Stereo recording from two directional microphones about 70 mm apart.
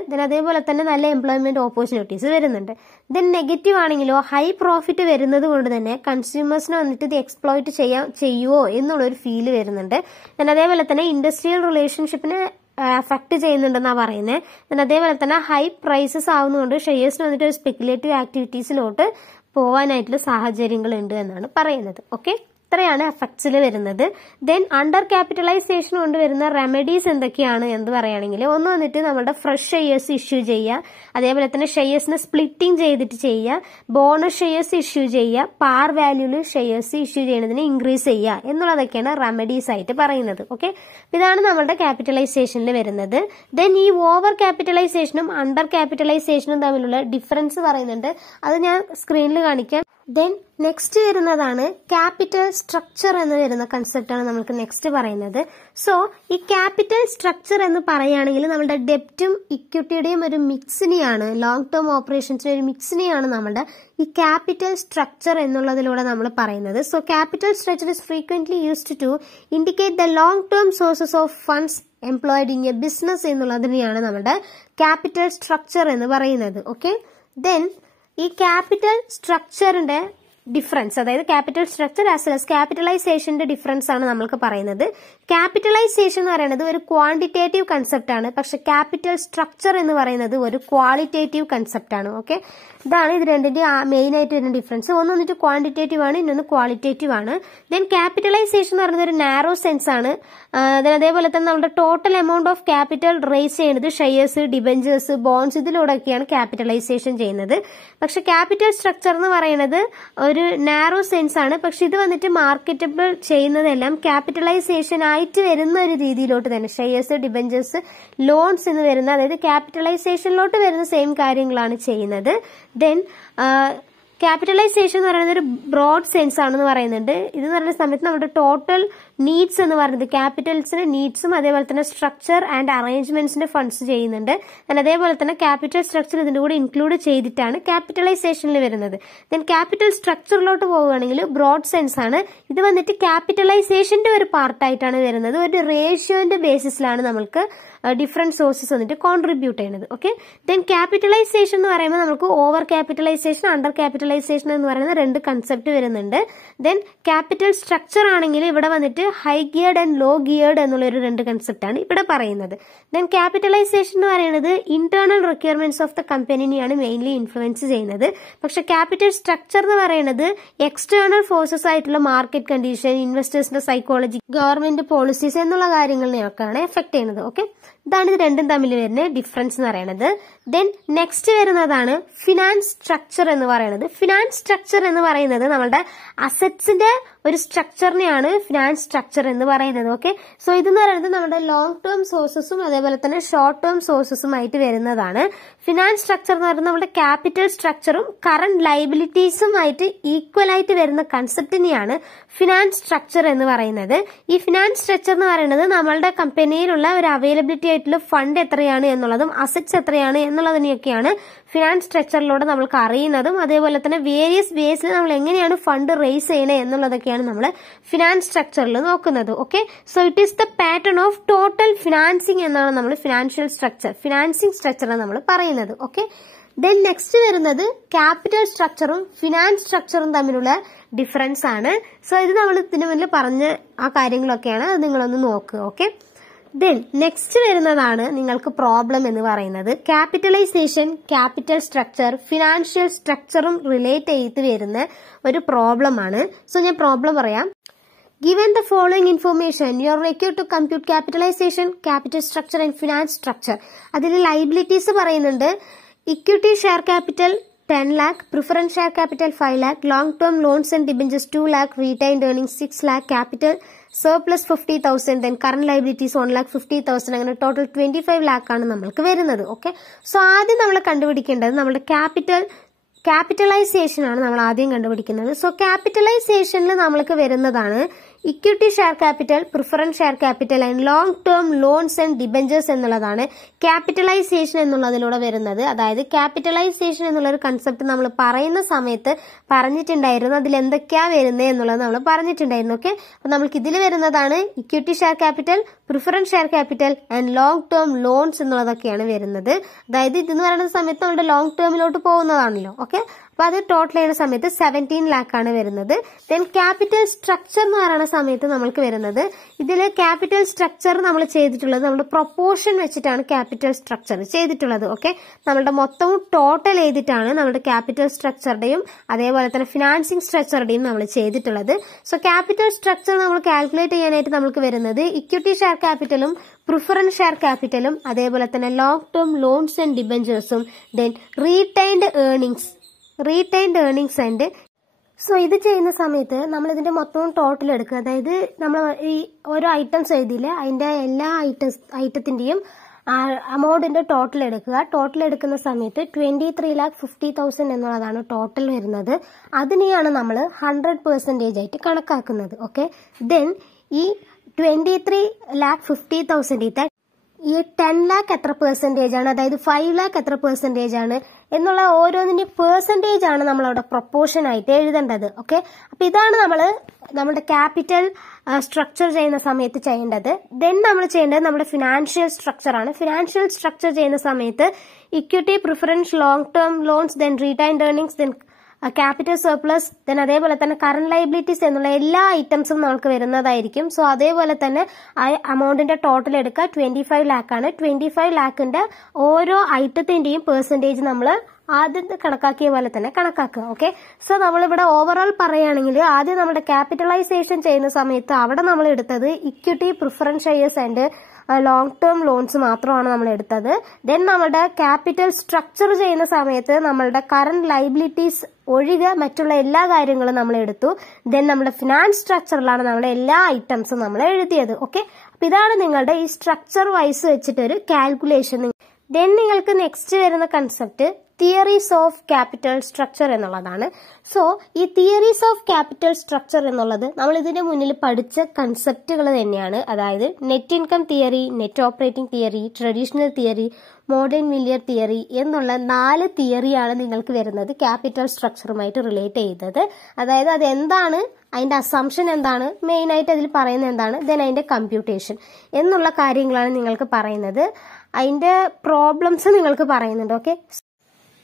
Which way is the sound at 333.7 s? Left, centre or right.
Centre.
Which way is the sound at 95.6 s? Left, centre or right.
Right.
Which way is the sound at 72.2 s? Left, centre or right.
Right.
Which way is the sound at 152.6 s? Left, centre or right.
Centre.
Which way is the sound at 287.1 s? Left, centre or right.
Right.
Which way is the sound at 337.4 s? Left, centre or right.
Left.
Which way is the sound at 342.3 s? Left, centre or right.
Right.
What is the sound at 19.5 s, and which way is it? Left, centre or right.
A woman's voice, centre.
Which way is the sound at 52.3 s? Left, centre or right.
Left.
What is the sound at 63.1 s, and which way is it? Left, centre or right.
Speech, right.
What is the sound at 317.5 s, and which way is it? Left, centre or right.
A woman's voice, centre.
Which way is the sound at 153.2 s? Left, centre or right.
Right.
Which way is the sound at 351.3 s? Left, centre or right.
Left.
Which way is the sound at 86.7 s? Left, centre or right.
Right.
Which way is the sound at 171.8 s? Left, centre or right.
Right.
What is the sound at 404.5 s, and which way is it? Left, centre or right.
Speech, left.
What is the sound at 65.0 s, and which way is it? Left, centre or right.
Speech, centre.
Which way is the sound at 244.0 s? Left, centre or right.
Right.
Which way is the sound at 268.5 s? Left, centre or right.
Right.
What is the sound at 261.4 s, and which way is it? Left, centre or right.
A woman's voice, right.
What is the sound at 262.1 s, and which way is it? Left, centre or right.
A woman's voice, right.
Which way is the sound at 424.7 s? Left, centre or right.
Centre.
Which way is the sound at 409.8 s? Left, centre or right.
Right.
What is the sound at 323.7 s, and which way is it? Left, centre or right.
A woman's voice, right.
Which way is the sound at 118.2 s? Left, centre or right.
Centre.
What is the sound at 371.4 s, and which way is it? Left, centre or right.
A woman's voice, right.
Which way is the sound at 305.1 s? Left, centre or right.
Right.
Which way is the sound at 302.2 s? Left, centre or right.
Right.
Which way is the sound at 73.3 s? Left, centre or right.
Right.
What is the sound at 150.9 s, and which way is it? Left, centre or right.
A woman's voice, centre.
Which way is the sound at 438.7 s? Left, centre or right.
Left.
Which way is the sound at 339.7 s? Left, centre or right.
Left.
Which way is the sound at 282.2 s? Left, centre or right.
Right.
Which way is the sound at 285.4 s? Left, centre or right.
Right.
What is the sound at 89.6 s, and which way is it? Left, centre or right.
Speech, right.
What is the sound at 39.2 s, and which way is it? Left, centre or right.
A woman's voice, right.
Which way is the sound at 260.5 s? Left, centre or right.
Right.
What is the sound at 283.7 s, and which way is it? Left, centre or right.
A child's voice, centre.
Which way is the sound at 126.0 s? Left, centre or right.
Right.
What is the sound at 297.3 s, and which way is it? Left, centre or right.
Speech, right.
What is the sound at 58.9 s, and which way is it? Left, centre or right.
A woman's voice, right.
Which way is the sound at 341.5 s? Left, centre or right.
Right.